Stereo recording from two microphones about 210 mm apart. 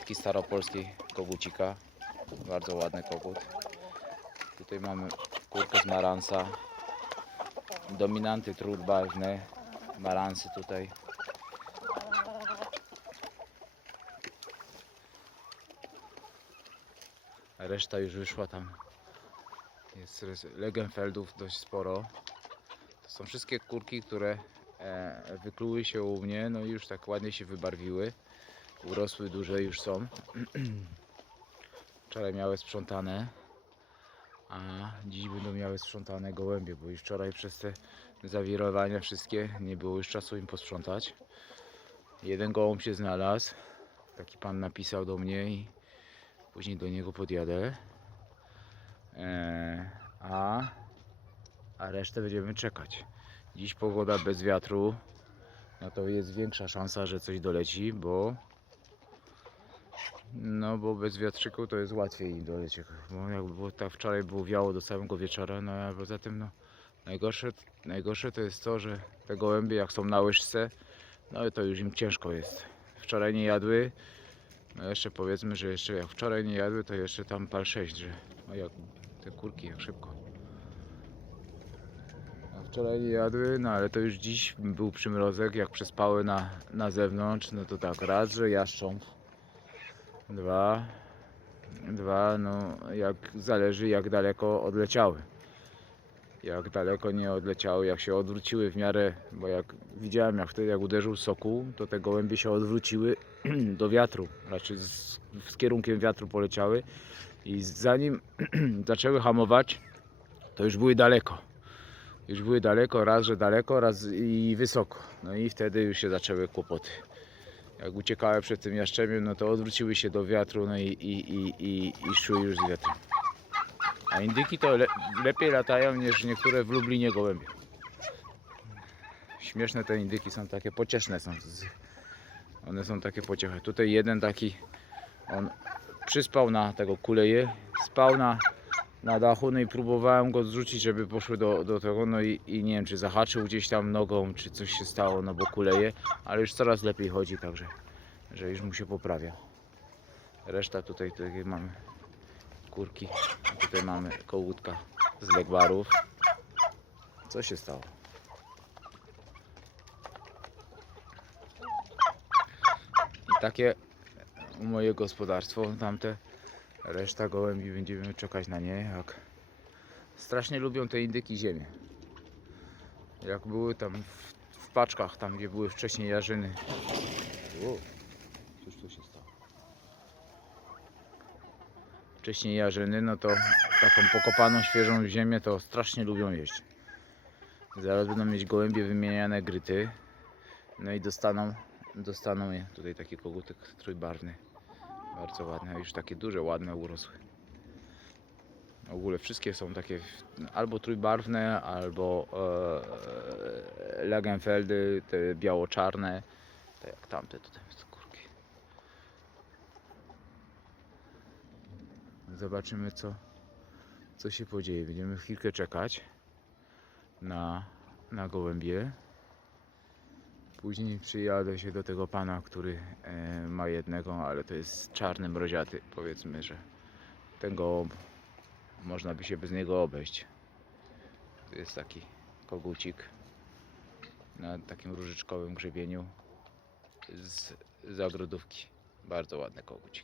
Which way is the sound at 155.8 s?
45° right (ahead or behind).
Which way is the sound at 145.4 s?
30° right (ahead or behind).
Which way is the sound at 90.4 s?
10° right (ahead or behind).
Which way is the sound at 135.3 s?
15° right (ahead or behind).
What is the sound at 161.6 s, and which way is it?
Fowl, centre (ahead or behind).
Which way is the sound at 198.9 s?
5° right (ahead or behind).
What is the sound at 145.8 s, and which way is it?
Speech, 5° right (ahead or behind).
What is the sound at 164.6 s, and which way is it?
Speech, centre (ahead or behind).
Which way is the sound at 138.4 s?
50° right (ahead or behind).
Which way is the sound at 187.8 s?
10° right (ahead or behind).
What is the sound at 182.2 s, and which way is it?
Speech, 10° right (ahead or behind).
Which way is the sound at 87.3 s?
5° right (ahead or behind).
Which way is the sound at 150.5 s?
10° right (ahead or behind).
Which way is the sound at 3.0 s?
45° right (ahead or behind).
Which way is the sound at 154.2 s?
5° right (ahead or behind).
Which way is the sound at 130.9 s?
15° right (ahead or behind).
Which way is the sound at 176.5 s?
30° right (ahead or behind).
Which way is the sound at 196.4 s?
5° right (ahead or behind).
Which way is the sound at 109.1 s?
5° right (ahead or behind).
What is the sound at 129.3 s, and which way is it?
Speech, 10° right (ahead or behind).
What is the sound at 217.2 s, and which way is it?
Speech, 10° right (ahead or behind).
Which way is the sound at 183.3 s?
45° right (ahead or behind).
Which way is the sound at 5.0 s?
25° right (ahead or behind).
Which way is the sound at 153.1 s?
35° right (ahead or behind).